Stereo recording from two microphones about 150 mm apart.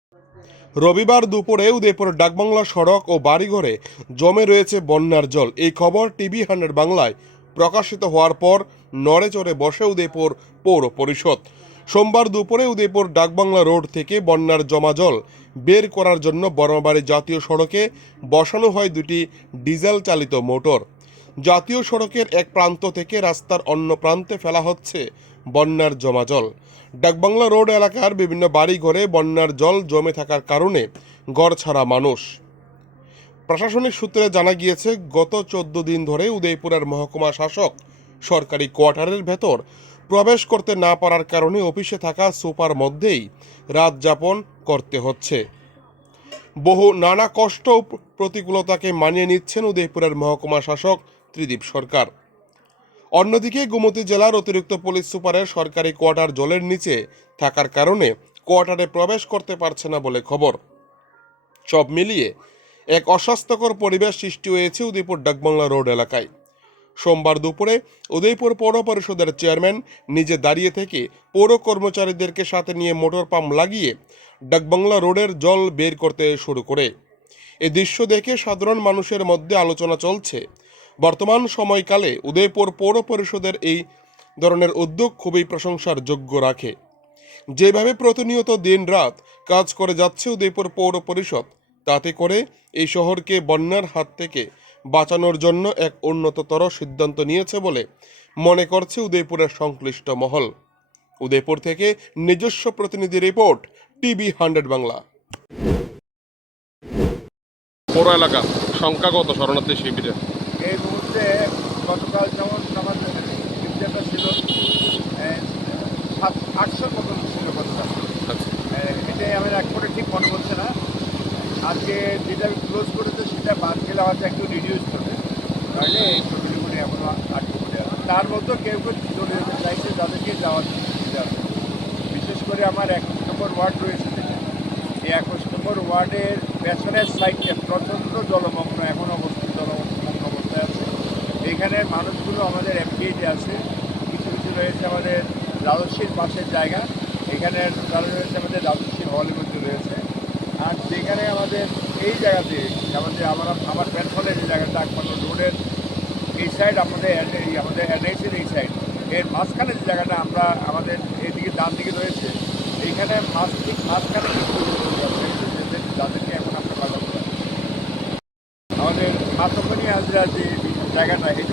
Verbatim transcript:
রবিবার দুপুরে উদয়পুর ডাকবাংলা সড়ক ও বাড়িঘরে জমে রয়েছে বন্যার জল। এই খবর টিভি হান্ড্রেড বাংলায় প্রকাশিত হওয়ার পর নড়ে চড়ে বসে উদয়পুর পৌর পরিষদ। সোমবার দুপুরে উদয়পুর ডাকবাংলা রোড থেকে বন্যার জমা জল বের করার জন্য বর্মাবাড়ি জাতীয় সড়কে বসানো হয় দুটি ডিজেল চালিত মোটর। জাতীয় সড়কের এক প্রান্ত থেকে রাস্তার অন্য প্রান্তে ফেলা হচ্ছে বন্যার জমা জল। ডাকবাংলা রোড এলাকার বিভিন্ন বাড়িঘরে বন্যার জল জমে থাকার কারণে ঘর ছাড়া মানুষ। প্রশাসনিক সূত্রে জানা গিয়েছে, গত চোদ্দ দিন ধরে উদয়পুরের মহকুমা শাসক সরকারি কোয়ার্টারের ভেতর প্রবেশ করতে না পারার কারণে অফিসে থাকা সুপার মধ্যেই রাত যাপন করতে হচ্ছে। বহু নানা কষ্ট ও প্রতিকূলতাকে মানিয়ে নিচ্ছেন উদয়পুরের মহকুমা শাসক ত্রিদীপ সরকার। অন্যদিকে গোমতী জেলার অতিরিক্ত পুলিশ সুপারের সরকারি কোয়ার্টার জলের নিচে থাকার কারণে কোয়ার্টারে প্রবেশ করতে পারছে না বলে খবর। সব মিলিয়ে এক অস্বাস্থ্যকর পরিবেশ সৃষ্টি হয়েছে উদয়পুর ডাকবাংলা রোড এলাকায়। সোমবার দুপুরে উদয়পুর পৌর পরিষদের চেয়ারম্যান নিজে দাঁড়িয়ে থেকে পৌর কর্মচারীদেরকে সাথে নিয়ে মোটর পাম্প লাগিয়ে ডাকবাংলা রোডের জল বের করতে শুরু করে। এ দৃশ্য দেখে সাধারণ মানুষের মধ্যে আলোচনা চলছে। বর্তমান সময়কালে উদয়পুর পৌর পরিষদের এই ধরনের উদ্যোগ খুবই প্রশংসার যোগ্য রাখে। যেভাবে প্রতিনিয়ত দিন রাত কাজ করে যাচ্ছে উদয়পুর পৌর পরিষদ, তাতে করে এই শহরকে বন্যার হাত থেকে বাঁচানোর জন্য এক উন্নততর সিদ্ধান্ত নিয়েছে বলে মনে করছে উদয়পুরের সংশ্লিষ্ট মহল। উদয়পুর থেকে নিজস্ব প্রতিনিধি রিপোর্ট, টিভি হান্ড্রেড বাংলা। পৌর এলাকা সংখ্যা কত শরণার্থী শিবিরে? এই মুহূর্তে গতকাল যেমন আমাদের বিদ্যাটা ছিল সাত আটশোর মতন ছিল গতকাল। এটাই আমার এক করে ঠিক মনে হচ্ছে না। আজকে যেটা ক্লোজ করেছে সেটা বাদ গেলে হয়তো একটু রিডিউস করবে, তাহলে এই ছবিগুলি এখনো আটকে পড়ে আছে। তার মধ্যে কেউ কেউ চলে যেতে চাইছে, যাদেরকে যাওয়ার সুবিধা আছে। বিশেষ করে আমার এক নম্বর ওয়ার্ড রয়েছে, এই একুশ নম্বর ওয়ার্ডের পেছনের সাইডটা প্রচণ্ড জলমগ্ন, এখন অবস্থা জলমগ্ন অবস্থায় আছে। এইখানের মানুষগুলো আমাদের এমপিএতে আছে, কিছু কিছু রয়েছে আমাদের রাজস্বীর পাশের জায়গা, এখানের তারা রয়েছে আমাদের রাজস্বীর হলের মধ্যে রয়েছে। আর যেখানে আমাদের এই জায়গাতে আমাদের আমরা আমার পেনশনের যে জায়গাটা একমাত্র রোডের এই সাইড, আমাদের আমাদের এনআইসির এই সাইড, এর মাঝখানে যে জায়গাটা আমরা আমাদের এইদিকে ডান দিকে রয়েছে, এইখানে মাঝ ঠিক মাঝখানে যাদেরকে এখন আমরা বাজার করি আমাদের মাতকনি আজরা যে জায়গাটা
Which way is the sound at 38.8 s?
35° left (ahead or behind).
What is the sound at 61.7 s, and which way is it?
A man's voice, 35° left (ahead or behind).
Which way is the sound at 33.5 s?
35° left (ahead or behind).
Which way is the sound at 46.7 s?
30° left (ahead or behind).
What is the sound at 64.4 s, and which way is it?
Speech, 30° left (ahead or behind).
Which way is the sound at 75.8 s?
35° left (ahead or behind).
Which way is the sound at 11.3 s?
50° left (ahead or behind).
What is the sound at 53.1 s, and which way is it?
A man's voice, 30° left (ahead or behind).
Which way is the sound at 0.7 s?
35° left (ahead or behind).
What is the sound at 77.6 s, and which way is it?
Speech, 35° left (ahead or behind).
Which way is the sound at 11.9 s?
30° left (ahead or behind).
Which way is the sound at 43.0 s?
35° left (ahead or behind).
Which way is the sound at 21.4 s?
35° left (ahead or behind).